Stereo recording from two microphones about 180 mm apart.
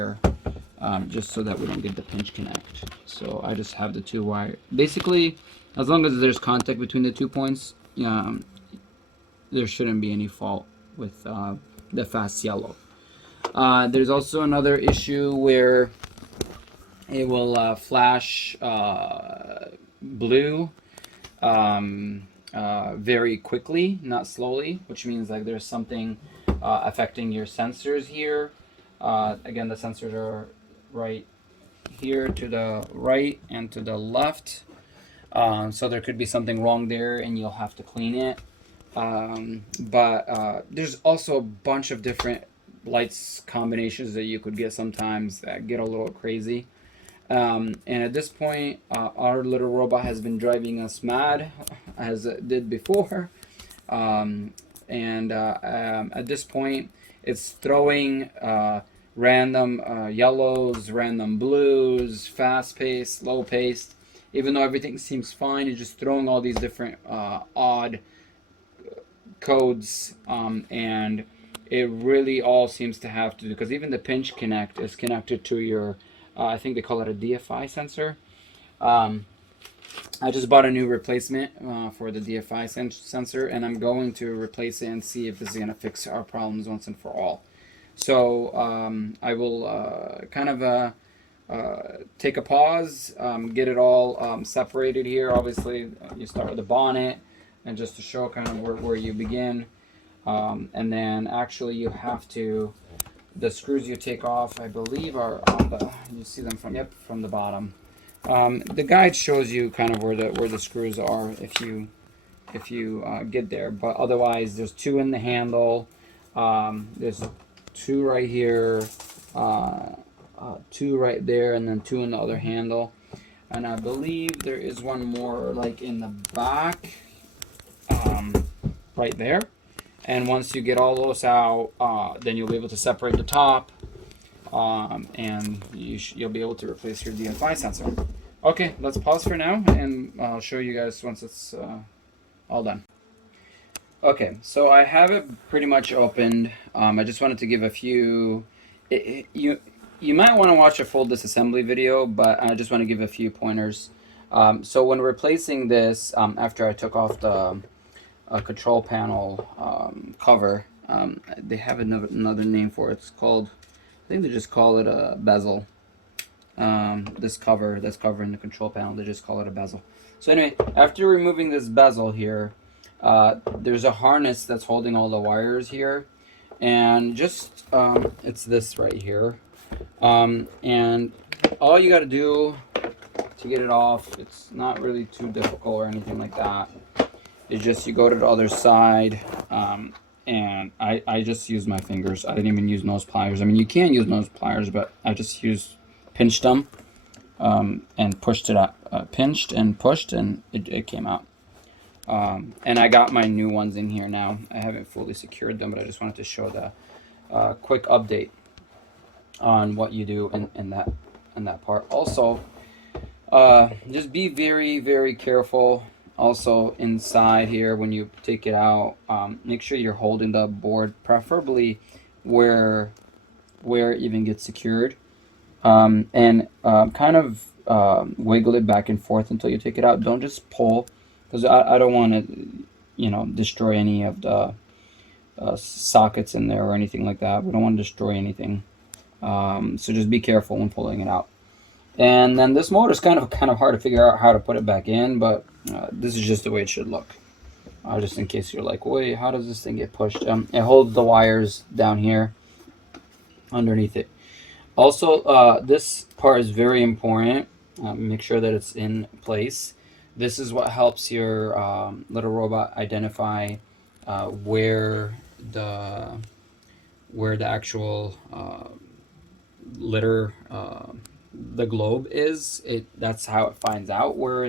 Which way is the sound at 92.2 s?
55° right (ahead or behind).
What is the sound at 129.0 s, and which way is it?
Speech, 50° right (ahead or behind).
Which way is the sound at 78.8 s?
15° right (ahead or behind).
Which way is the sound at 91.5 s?
60° right (ahead or behind).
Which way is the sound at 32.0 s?
45° right (ahead or behind).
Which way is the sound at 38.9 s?
45° right (ahead or behind).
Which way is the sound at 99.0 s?
50° right (ahead or behind).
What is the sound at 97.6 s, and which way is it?
Speech, 65° right (ahead or behind).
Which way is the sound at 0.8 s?
30° right (ahead or behind).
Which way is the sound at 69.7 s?
55° right (ahead or behind).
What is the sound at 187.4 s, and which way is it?
Speech, 45° right (ahead or behind).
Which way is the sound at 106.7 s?
45° right (ahead or behind).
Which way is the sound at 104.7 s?
30° right (ahead or behind).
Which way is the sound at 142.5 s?
55° right (ahead or behind).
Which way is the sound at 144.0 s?
45° right (ahead or behind).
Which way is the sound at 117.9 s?
60° right (ahead or behind).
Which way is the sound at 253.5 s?
35° right (ahead or behind).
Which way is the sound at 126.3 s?
40° right (ahead or behind).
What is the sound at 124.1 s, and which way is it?
Speech, 40° right (ahead or behind).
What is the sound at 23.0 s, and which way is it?
Speech, 55° right (ahead or behind).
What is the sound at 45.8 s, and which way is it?
Speech, 55° right (ahead or behind).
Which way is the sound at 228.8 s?
30° right (ahead or behind).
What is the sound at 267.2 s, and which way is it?
Speech, 30° right (ahead or behind).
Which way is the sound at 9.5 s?
30° right (ahead or behind).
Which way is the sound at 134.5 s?
45° right (ahead or behind).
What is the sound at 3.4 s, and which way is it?
Speech, 30° right (ahead or behind).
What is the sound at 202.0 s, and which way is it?
Speech, 45° right (ahead or behind).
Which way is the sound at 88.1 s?
60° right (ahead or behind).